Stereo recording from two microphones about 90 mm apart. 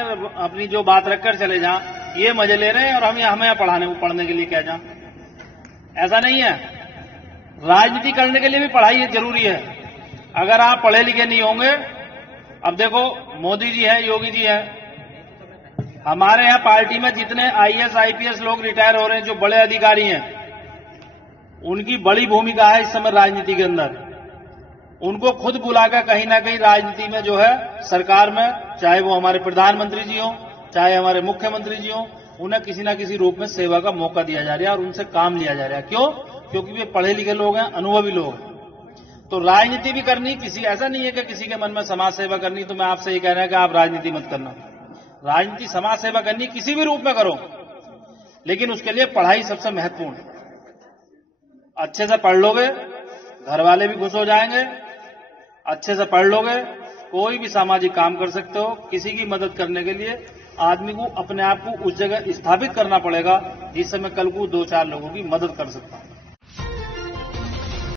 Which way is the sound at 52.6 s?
20° right (ahead or behind).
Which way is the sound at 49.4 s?
25° right (ahead or behind).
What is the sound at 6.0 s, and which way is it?
A man's voice, 25° right (ahead or behind).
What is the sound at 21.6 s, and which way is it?
A man's voice, 50° right (ahead or behind).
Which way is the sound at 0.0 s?
35° right (ahead or behind).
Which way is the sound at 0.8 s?
25° right (ahead or behind).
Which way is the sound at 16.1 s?
30° right (ahead or behind).